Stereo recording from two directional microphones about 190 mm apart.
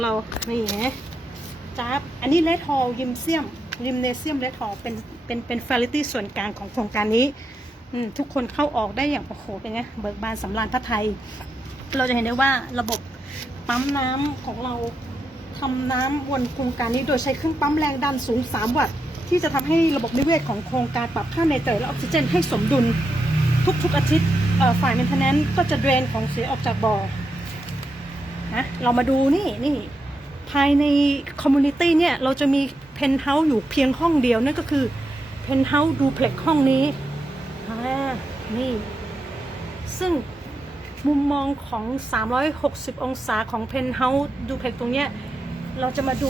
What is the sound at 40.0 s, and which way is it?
A woman's voice, centre (ahead or behind).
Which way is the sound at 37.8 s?
Centre (ahead or behind).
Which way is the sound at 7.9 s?
25° left (ahead or behind).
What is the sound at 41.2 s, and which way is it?
A woman's voice, centre (ahead or behind).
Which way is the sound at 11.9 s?
10° left (ahead or behind).